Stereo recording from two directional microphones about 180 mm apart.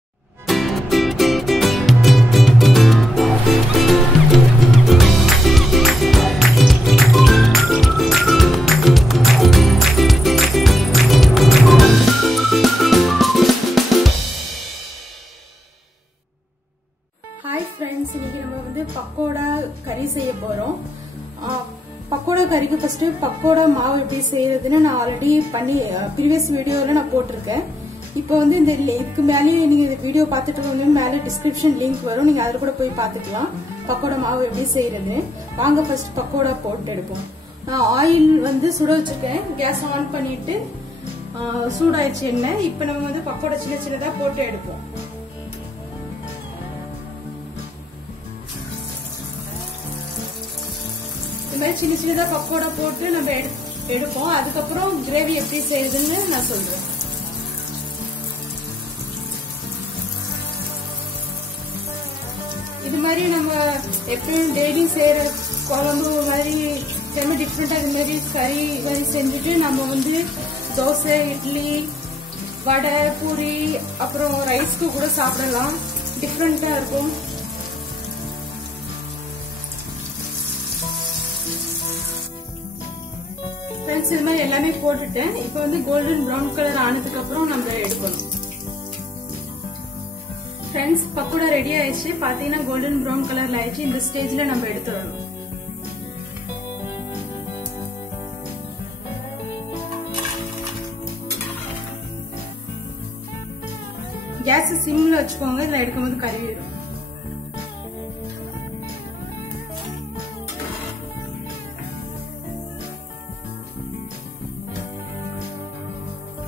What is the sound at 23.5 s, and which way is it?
A woman's voice, 25° right (ahead or behind).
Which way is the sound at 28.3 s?
20° right (ahead or behind).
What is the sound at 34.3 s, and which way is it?
A woman's voice, 20° right (ahead or behind).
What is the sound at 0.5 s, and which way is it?
Music, centre (ahead or behind).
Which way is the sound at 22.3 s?
20° right (ahead or behind).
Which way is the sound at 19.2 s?
15° right (ahead or behind).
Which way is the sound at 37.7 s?
20° right (ahead or behind).